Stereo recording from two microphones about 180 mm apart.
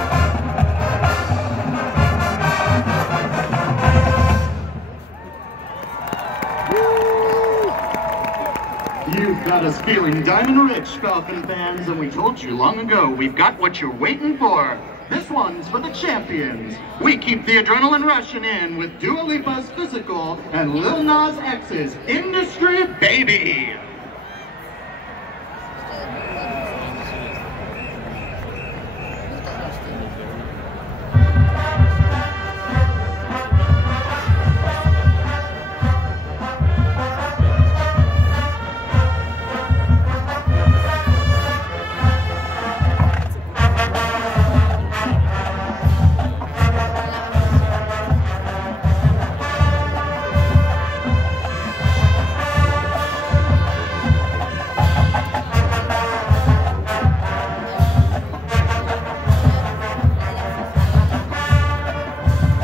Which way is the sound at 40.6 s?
10° right (ahead or behind).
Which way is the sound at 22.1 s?
30° left (ahead or behind).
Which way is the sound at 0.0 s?
5° left (ahead or behind).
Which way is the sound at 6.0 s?
60° left (ahead or behind).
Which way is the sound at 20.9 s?
30° left (ahead or behind).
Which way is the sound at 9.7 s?
30° left (ahead or behind).